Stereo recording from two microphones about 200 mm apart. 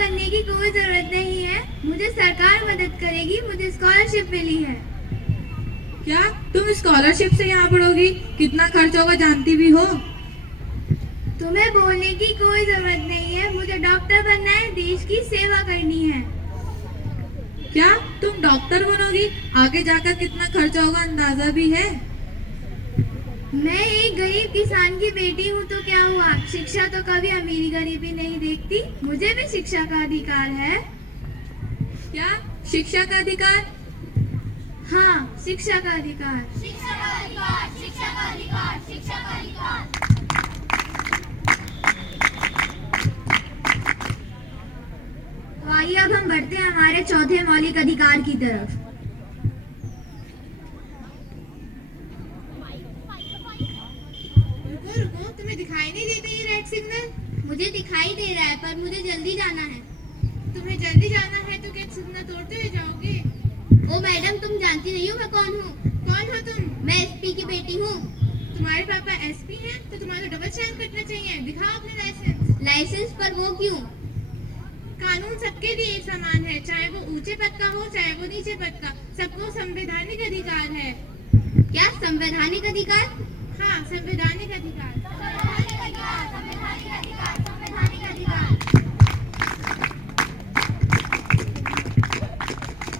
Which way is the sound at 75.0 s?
50° right (ahead or behind).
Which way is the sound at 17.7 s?
50° right (ahead or behind).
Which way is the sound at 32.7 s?
50° right (ahead or behind).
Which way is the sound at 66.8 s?
50° right (ahead or behind).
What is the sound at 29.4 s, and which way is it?
Speech, 50° right (ahead or behind).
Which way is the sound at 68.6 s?
50° right (ahead or behind).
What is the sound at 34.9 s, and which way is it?
Speech, 50° right (ahead or behind).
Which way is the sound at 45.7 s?
50° right (ahead or behind).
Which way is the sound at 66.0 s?
50° right (ahead or behind).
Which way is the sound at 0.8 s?
50° right (ahead or behind).